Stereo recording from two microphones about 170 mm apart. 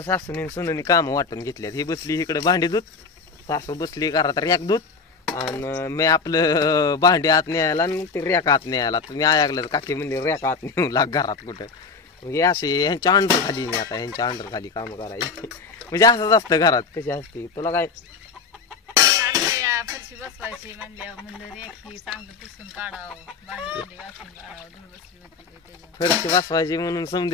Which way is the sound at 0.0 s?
15° left (ahead or behind).